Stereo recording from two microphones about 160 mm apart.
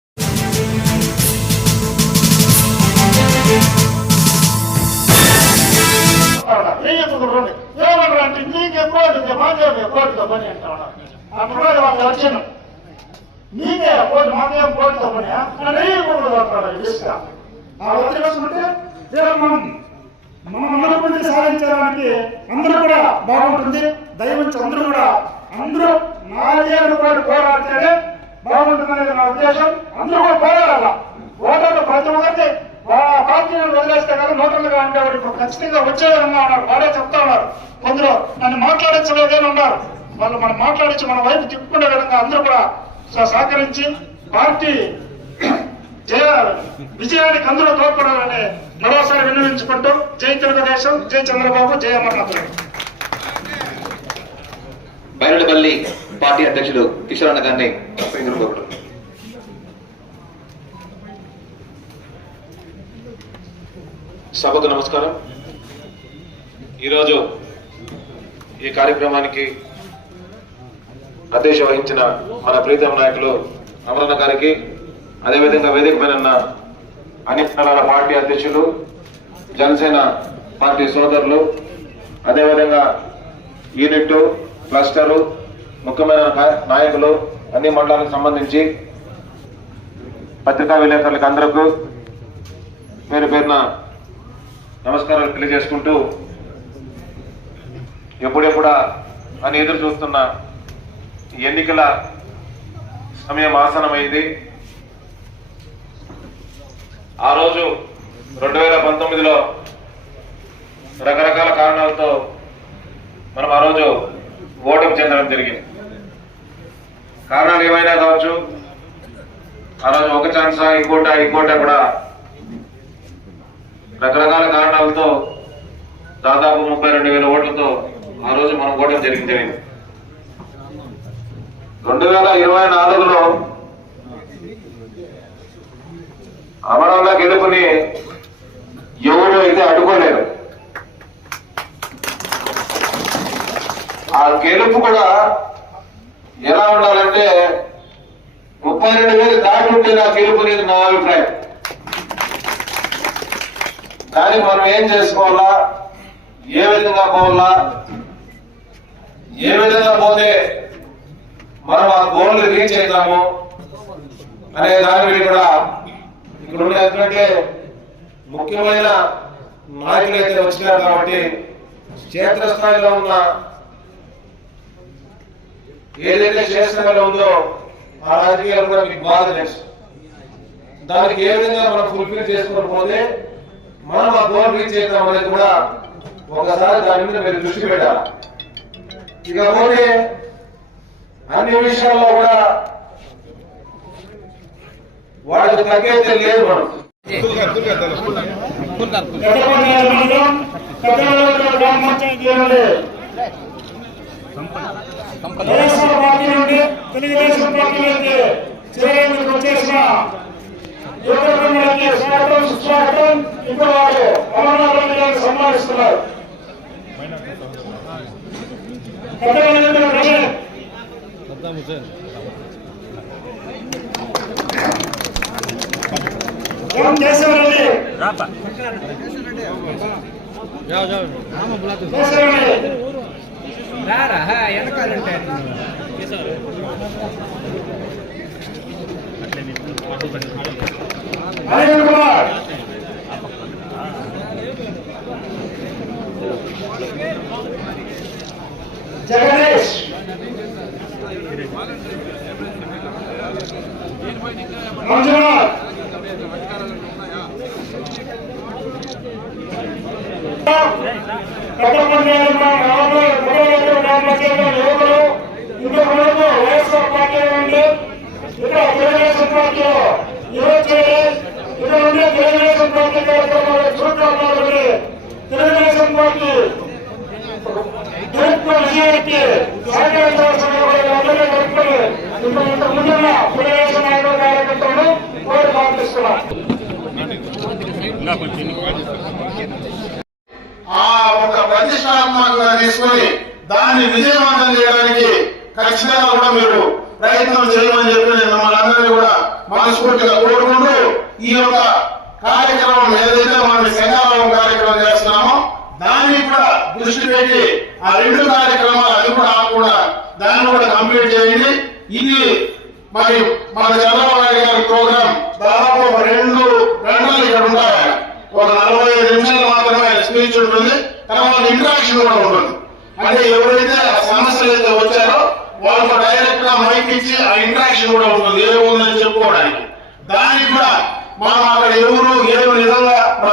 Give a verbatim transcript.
ఏమన్నారంటే నీకు ఎప్పుడు మాకేం కోర్టుతో పని అంటా ఉన్నారు. అప్పుడు వాళ్ళ వచ్చిన నీకే కోర్టు మాకేం కోర్టుతో పని నెయ్యకూడదు అంటాడు. ఇసుక ఆ ఒత్తిడి వేసుకుంటే మనం మనం అనుకుంటే సాధించడానికి అందరూ కూడా బాగుంటుంది. దయవుంచి అందరూ కూడా అందరూ నాలుగేళ్ళు కూడా పోరాడితేనే బాగుంటుంది అనేది నా ఉద్దేశం. అందరూ కూడా పోరాడాల. ఓటర్లు ప్రతి ఒక్కరికి పార్టీలను వదిలేస్తే కానీ నోటర్లుగా ఉండేవాడు ఇప్పుడు ఖచ్చితంగా వచ్చేదన్నా ఉన్నారు. వాడే చెప్తా ఉన్నారు. కొందరు నన్ను మాట్లాడించలేదని ఉన్నారు. వాళ్ళు మనం మాట్లాడించి మన వైపు తిప్పుకునే విధంగా అందరూ కూడా సహకరించి పార్టీ జయ విజయానికి అందరూ తోడ్పడాలని మరోసారి విన్నవించుకుంటూ జై తెలుగుదేశం, జై చంద్రబాబు, జై అమర్నాథుడు. బైరడపల్లి పార్టీ అధ్యక్షుడు కిషోర్ అన్న గారిని సభకు నమస్కారం. ఈరోజు ఈ కార్యక్రమానికి అధ్యక్షత వహించిన మన ప్రీతం నాయకులు అమరన్న గారికి, అదేవిధంగా వేదిక పైన అన్ని పార్టీ అధ్యక్షులు, జనసేన పార్టీ సోదరులు, అదేవిధంగా యూనిట్ క్లస్టరు ముఖ్యమైన నాయకులు, అన్ని మండలాలకు సంబంధించి పత్రికా విలేకరులకు అందరికీ పేరు పేరున నమస్కారాలు తెలియజేసుకుంటూ, ఎప్పుడెప్పుడా అని ఎదురు చూస్తున్న ఎన్నికల సమయం ఆసనమైంది. ఆ రోజు రెండు వేల పంతొమ్మిదిలో రకరకాల కారణాలతో మనం ఆ రోజు ఓటమి చెందడం జరిగింది. కారణాలు ఏమైనా కావచ్చు. ఆ రోజు ఒక ఛాన్సా ఇంకోట ఇంకోట కూడా రకరకాల కారణాలతో దాదాపు ముప్పై రెండు వేల ఓట్లతో ఆ రోజు మనం ఓటమి జరిగింది. రెండు వేల ఇరవై నాలుగులో అమరన్న గెలుపుని ఎవరు అయితే అడ్డుకోలేరు. ఆ గెలుపు కూడా ఎలా ఉండాలంటే ముప్పై రెండు వేలు దాటి ఉంటే నా గెలుపు అనేది నా అభిప్రాయం. దానికి మనం ఏం చేసుకోవాలా, ఏ విధంగా పోవాలా, ఏ విధంగా పోతే మనం ఆ గోల్ రీచ్ అవుతాము అనే దాని మీద కూడా ఇక్కడ ఉన్న ఎందుకంటే ముఖ్యమైన నాయకులు అయితే వచ్చినారు కాబట్టి క్షేత్రస్థాయిలో ఉన్న ఏదైతే శాసనసభలో ఉందో ఆ రాజకీయాలు కూడా మీకు బాగా తెలుసు. దానికి ఏ విధంగా మనం ఫుల్ఫిల్ చేసుకుని పోతే మనం ఆ గోల్ రీచ్ చేద్దాం అనేది కూడా ఒకసారి దాని మీద మీరు దృష్టి పెట్టాలి. ఇకపోతే అన్ని విషయాల్లో కూడా వాళ్ళకి తగ్గైతే లేదు. మనం వైఎస్ఆర్ పార్టీ నుండి తెలుగుదేశం పార్టీలోకి చేరేందుకు వచ్చేసిన యువకులకి స్వాగతం సుస్వాగతం. ఇప్పుడు వారు అమర్నాథ్ గారిని సన్మానిస్తున్నారు. కేశవరెడ్డి అనిల్ కుమార్ జగదీష్ మంజునాథ్ యువకులు ఇంతకుముందు వైఎస్ఆర్ పార్టీ నుండి ఇక్కడ తెలుగుదేశం పార్టీలో యువచేరి ఇక్కడ ఉండే తెలుగుదేశం పార్టీ కార్యక్రమాలు చూడాలని తెలుగుదేశం పార్టీ విజయానికి సహకరించవలసిన అందరూ కలుపుకొని ఇప్పుడు ఇంతకు ముందున్న తెలుగుదేశం నాయకుల కార్యకర్తలను కోరి ప్రార్థిస్తున్నాం. ఆ ఒక ప్రతిష్టాత్మకంగా తీసుకొని దాన్ని విజయవంతం చేయడానికి ఖచ్చితంగా కూడా మీరు ప్రయత్నం చేయమని చెప్పి నేను మనందరినీ కూడా మనస్ఫూర్తిగా కోరుకుంటూ ఈ యొక్క కార్యక్రమం ఏదైతే మనం శంఖారావం కార్యక్రమం చేస్తున్నామో దాన్ని కూడా దృష్టి పెట్టి ఆ రెండు కార్యక్రమాలు అది కూడా ఆకుండా దాన్ని కూడా కంప్లీట్ చేయండి. ఇది మరి మన చంద్రబాబు నాయుడు గారి ప్రోగ్రామ్ దాదాపు ఒక రెండు గంటలు ఇక్కడ ఉంటాయి. ఒక నలభై ఐదు నిమిషాలు మాత్రమే స్పీచ్ ఉంటుంది, తర్వాత ఇంటరాక్షన్ కూడా ఉంటుంది. అంటే ఎవరైతే ఆ సమస్యలు అయితే వచ్చారో వాళ్ళకు డైరెక్ట్ గా మైక్ ఇచ్చి ఆ ఇంటరాక్షన్ కూడా ఉంటుంది ఏముందని చెప్పుకోవడానికి. దానికి కూడా మనం అక్కడ ఎవరు ఏ విధంగా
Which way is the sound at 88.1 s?
35° left (ahead or behind).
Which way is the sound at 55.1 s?
90° left.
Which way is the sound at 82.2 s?
65° left (ahead or behind).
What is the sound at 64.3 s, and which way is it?
A man's voice, 65° left (ahead or behind).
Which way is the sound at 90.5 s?
5° left (ahead or behind).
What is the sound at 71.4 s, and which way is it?
A man's voice, 65° left (ahead or behind).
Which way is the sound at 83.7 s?
50° left (ahead or behind).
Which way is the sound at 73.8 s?
85° left.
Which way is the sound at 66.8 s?
80° left.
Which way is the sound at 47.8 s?
90° left.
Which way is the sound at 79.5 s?
80° left.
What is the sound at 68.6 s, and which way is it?
Speech, 90° left.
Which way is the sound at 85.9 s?
35° left (ahead or behind).